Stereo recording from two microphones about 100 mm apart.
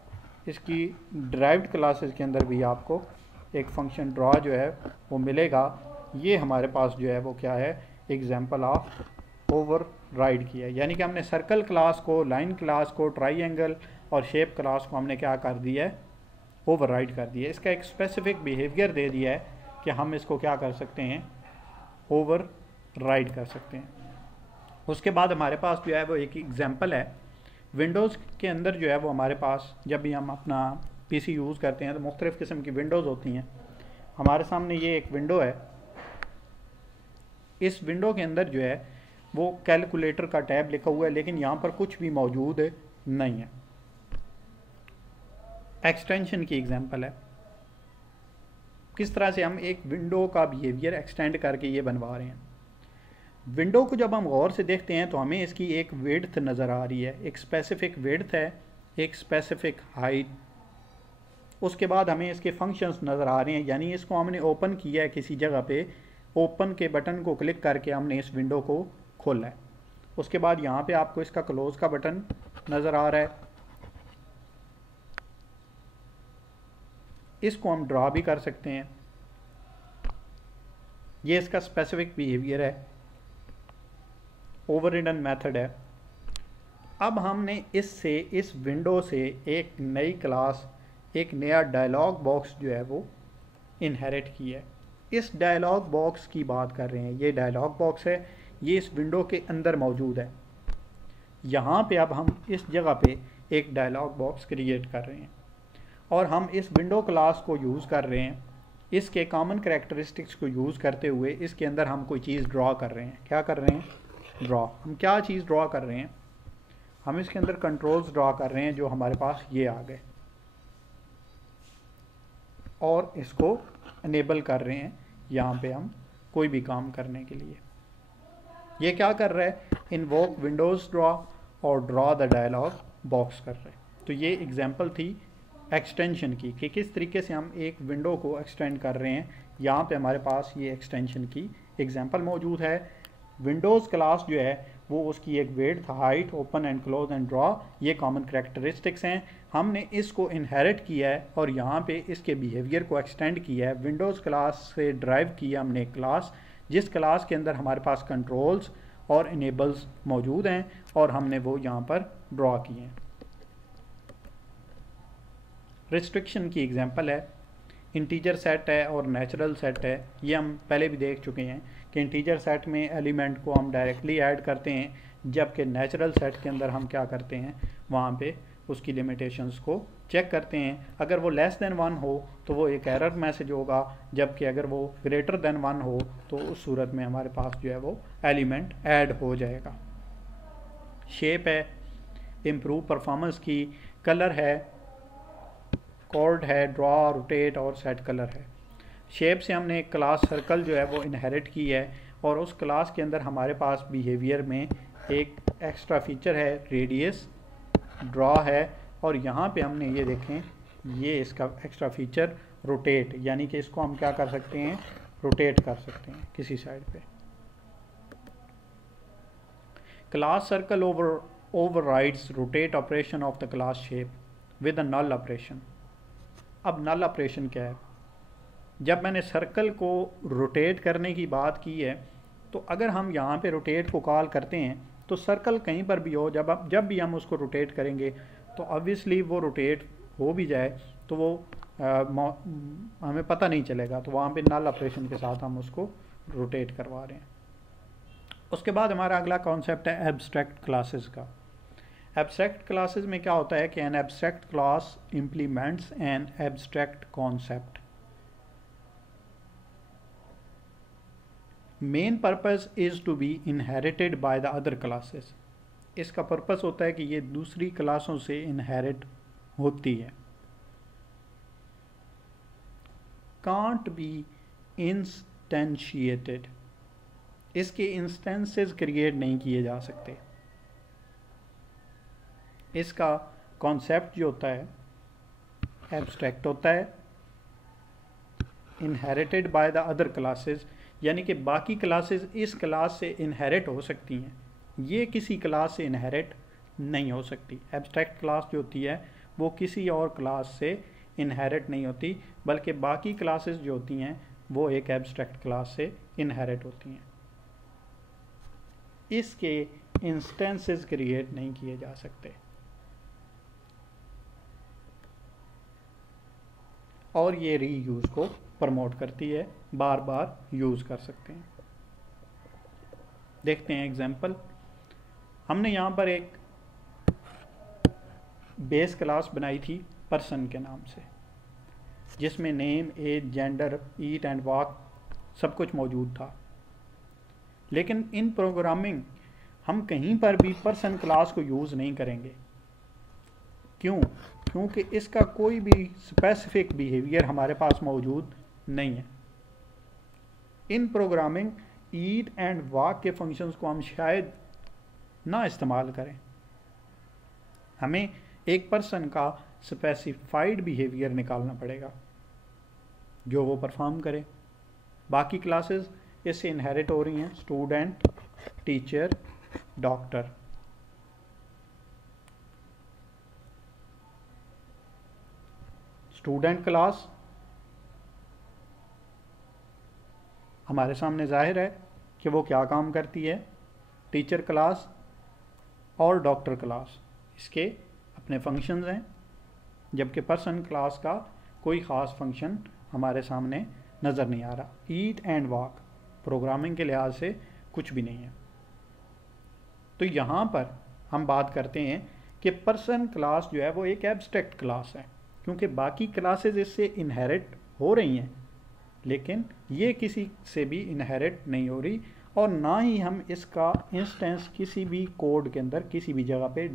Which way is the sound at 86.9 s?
5° right (ahead or behind).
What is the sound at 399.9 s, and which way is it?
Speech, centre (ahead or behind).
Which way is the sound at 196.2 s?
5° right (ahead or behind).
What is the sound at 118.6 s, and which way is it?
Speech, 5° right (ahead or behind).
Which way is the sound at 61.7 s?
15° right (ahead or behind).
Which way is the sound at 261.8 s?
Centre (ahead or behind).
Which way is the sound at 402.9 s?
15° right (ahead or behind).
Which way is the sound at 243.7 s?
10° right (ahead or behind).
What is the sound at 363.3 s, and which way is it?
Speech, 5° right (ahead or behind).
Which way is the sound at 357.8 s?
Centre (ahead or behind).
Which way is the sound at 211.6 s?
5° right (ahead or behind).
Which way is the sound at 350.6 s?
Centre (ahead or behind).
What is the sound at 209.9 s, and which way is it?
Speech, 25° right (ahead or behind).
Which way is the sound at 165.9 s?
Centre (ahead or behind).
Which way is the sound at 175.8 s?
Centre (ahead or behind).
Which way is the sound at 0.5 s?
5° right (ahead or behind).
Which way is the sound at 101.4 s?
20° right (ahead or behind).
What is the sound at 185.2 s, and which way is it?
Speech, 5° right (ahead or behind).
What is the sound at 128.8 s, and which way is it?
Speech, centre (ahead or behind).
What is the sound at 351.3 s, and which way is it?
Speech, 15° right (ahead or behind).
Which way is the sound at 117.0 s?
15° right (ahead or behind).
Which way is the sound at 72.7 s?
10° right (ahead or behind).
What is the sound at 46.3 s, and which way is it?
Speech, centre (ahead or behind).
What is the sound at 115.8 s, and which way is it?
Speech, 5° right (ahead or behind).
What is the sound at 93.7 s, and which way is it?
Speech, 5° right (ahead or behind).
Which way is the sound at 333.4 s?
15° right (ahead or behind).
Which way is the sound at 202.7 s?
15° right (ahead or behind).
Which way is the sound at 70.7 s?
15° right (ahead or behind).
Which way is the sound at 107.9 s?
5° right (ahead or behind).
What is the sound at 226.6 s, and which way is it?
A man's voice, 10° right (ahead or behind).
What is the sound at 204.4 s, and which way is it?
Speech, 20° right (ahead or behind).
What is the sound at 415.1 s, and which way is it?
Speech, 5° right (ahead or behind).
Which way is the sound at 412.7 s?
20° right (ahead or behind).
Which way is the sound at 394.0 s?
5° right (ahead or behind).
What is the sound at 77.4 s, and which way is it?
Speech, 5° right (ahead or behind).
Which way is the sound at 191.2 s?
Centre (ahead or behind).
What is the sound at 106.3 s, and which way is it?
Speech, 25° right (ahead or behind).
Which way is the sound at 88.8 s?
20° right (ahead or behind).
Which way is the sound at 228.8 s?
Centre (ahead or behind).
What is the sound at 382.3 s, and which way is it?
Speech, 15° right (ahead or behind).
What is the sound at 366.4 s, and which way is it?
Speech, 15° right (ahead or behind).